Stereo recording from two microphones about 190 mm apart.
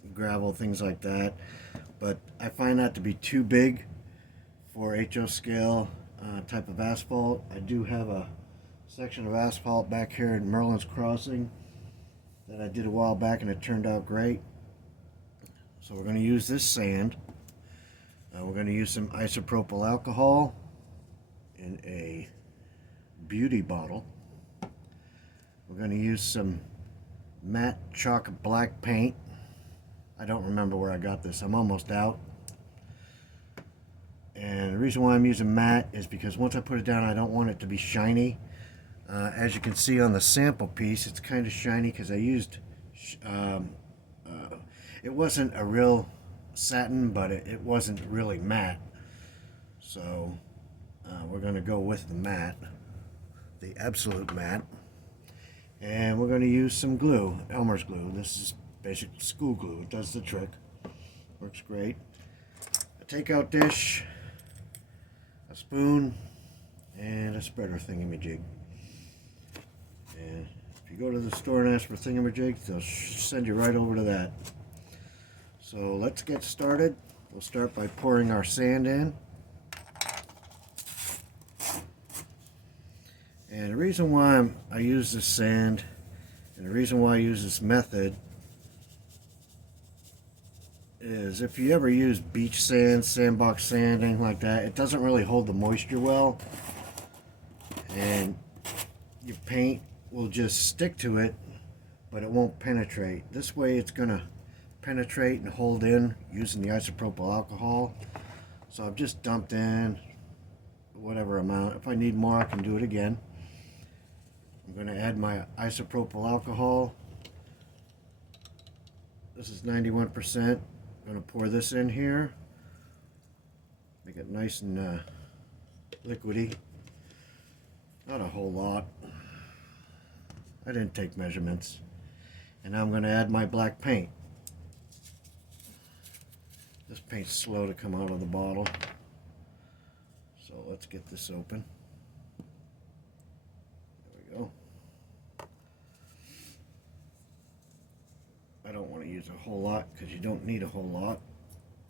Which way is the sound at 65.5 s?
45° right (ahead or behind).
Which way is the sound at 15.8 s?
50° right (ahead or behind).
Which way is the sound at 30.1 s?
50° right (ahead or behind).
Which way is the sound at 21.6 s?
45° right (ahead or behind).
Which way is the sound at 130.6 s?
55° right (ahead or behind).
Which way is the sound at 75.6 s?
50° right (ahead or behind).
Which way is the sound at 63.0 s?
50° right (ahead or behind).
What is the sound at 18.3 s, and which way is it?
Speech, 50° right (ahead or behind).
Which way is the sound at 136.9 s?
50° right (ahead or behind).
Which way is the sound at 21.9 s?
45° right (ahead or behind).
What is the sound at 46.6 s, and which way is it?
Speech, 50° right (ahead or behind).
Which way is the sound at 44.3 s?
50° right (ahead or behind).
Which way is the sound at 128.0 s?
50° right (ahead or behind).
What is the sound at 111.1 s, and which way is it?
Speech, 50° right (ahead or behind).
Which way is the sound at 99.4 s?
50° right (ahead or behind).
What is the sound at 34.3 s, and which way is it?
Speech, 45° right (ahead or behind).